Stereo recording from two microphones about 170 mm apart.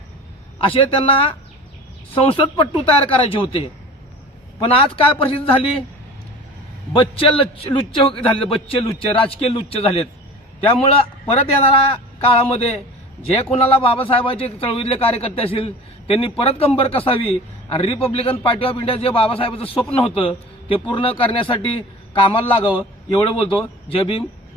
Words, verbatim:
असे त्यांना संसदपट्टू तयार करायचे होते। पण आज काय परिस्थिती झाली, बच्चे लुच्चे झाले, बच्चे लुच्चे राजकीय लुच्चे झालेत। त्यामुळं परत येणाऱ्या काळामध्ये जे कोणाला बाबासाहेबांचे चळवळीतले कार्यकर्ते असतील त्यांनी परत कंबर कसावी आणि रिपब्लिकन पार्टी ऑफ इंडिया जे बाबासाहेबांचं स्वप्न होतं ते पूर्ण करण्यासाठी कामाला लागावं, एवढं बोलतो। जय भीम।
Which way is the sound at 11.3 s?
35° left (ahead or behind).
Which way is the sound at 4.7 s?
30° left (ahead or behind).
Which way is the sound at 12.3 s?
35° left (ahead or behind).